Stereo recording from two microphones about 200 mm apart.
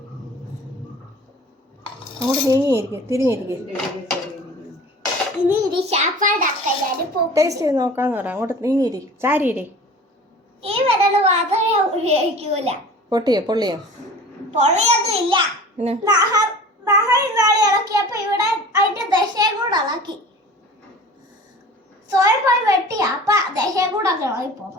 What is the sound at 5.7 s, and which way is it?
A child's voice, 35° right (ahead or behind).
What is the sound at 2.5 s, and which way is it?
A woman's voice, 15° right (ahead or behind).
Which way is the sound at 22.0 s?
15° right (ahead or behind).